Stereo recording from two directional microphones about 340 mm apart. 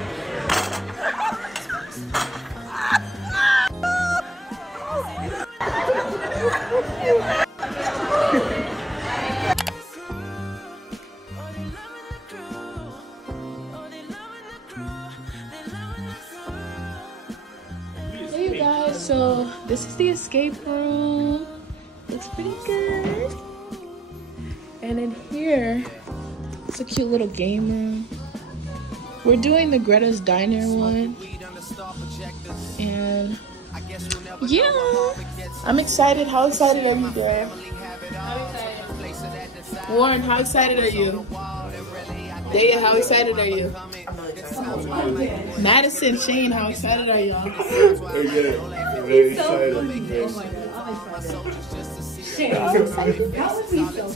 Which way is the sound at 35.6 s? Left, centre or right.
Centre.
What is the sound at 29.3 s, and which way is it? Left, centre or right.
Speech, centre.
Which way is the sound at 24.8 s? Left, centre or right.
Centre.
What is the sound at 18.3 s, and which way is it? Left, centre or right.
Speech, centre.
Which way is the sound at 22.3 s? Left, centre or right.
Centre.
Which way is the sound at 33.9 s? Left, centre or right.
Centre.